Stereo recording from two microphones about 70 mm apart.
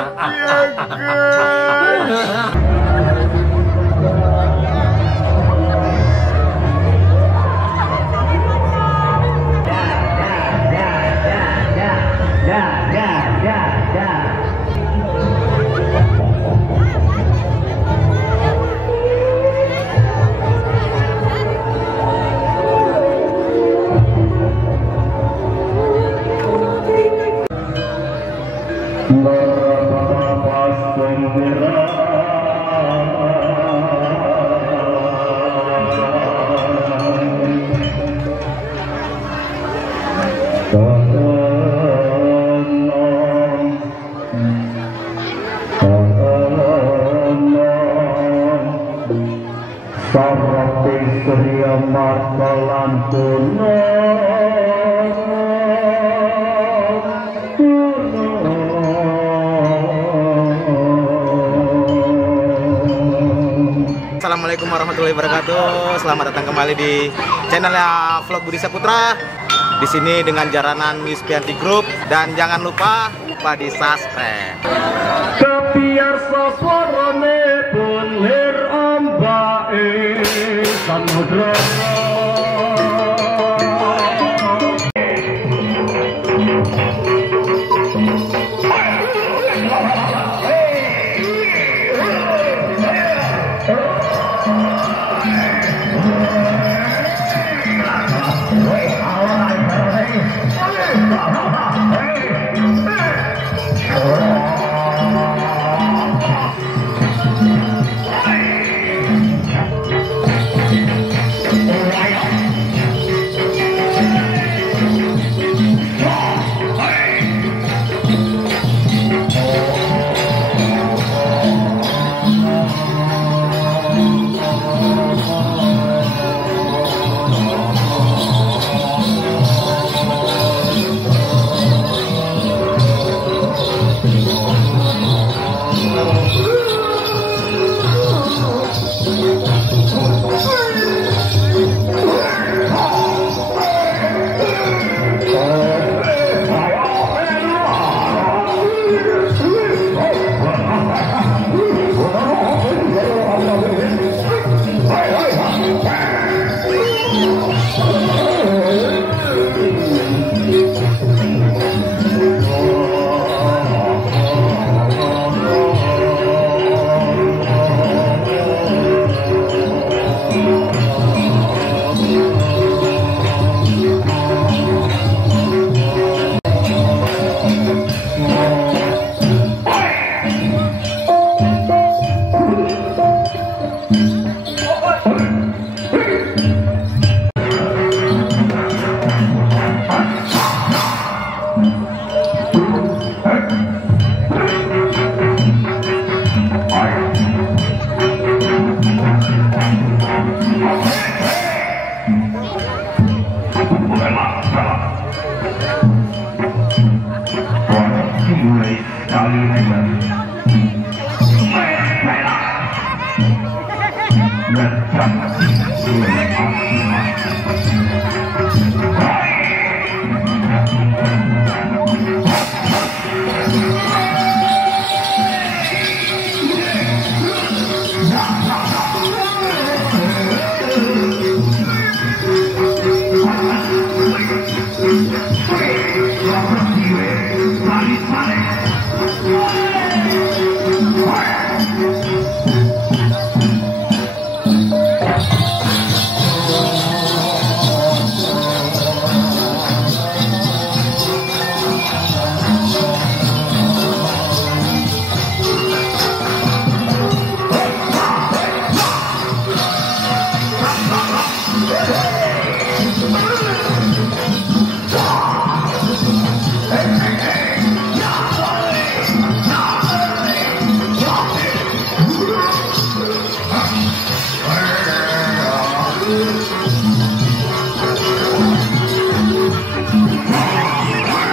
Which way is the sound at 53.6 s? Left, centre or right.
Right.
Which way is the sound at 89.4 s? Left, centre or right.
Right.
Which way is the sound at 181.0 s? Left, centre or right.
Right.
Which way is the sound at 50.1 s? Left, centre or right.
Right.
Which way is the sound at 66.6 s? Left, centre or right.
Centre.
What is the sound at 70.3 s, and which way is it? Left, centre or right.
Speech, centre.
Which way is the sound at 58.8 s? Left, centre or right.
Right.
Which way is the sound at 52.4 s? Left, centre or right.
Right.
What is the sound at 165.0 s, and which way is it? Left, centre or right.
Music, right.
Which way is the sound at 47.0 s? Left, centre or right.
Right.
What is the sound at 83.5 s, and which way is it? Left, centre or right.
Music, centre.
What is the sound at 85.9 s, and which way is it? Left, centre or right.
Music, right.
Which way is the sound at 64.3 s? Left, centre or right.
Centre.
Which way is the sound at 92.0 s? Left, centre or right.
Right.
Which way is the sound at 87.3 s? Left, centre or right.
Right.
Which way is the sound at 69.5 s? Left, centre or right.
Centre.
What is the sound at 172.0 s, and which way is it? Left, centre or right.
Music, right.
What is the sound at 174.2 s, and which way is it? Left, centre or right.
Music, right.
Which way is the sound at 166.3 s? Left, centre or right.
Right.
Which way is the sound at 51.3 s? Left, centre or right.
Right.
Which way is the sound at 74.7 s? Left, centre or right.
Centre.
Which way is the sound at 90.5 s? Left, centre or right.
Right.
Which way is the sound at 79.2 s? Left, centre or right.
Left.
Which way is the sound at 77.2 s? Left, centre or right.
Left.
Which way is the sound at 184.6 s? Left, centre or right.
Right.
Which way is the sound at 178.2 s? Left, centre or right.
Right.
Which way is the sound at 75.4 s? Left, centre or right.
Left.